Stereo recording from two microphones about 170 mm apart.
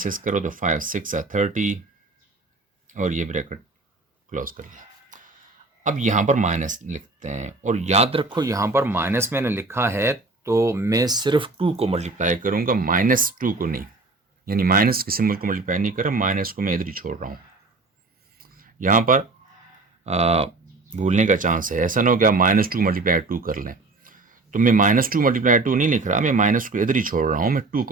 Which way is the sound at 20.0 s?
40° right (ahead or behind).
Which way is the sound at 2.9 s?
45° right (ahead or behind).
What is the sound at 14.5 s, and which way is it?
Speech, 60° right (ahead or behind).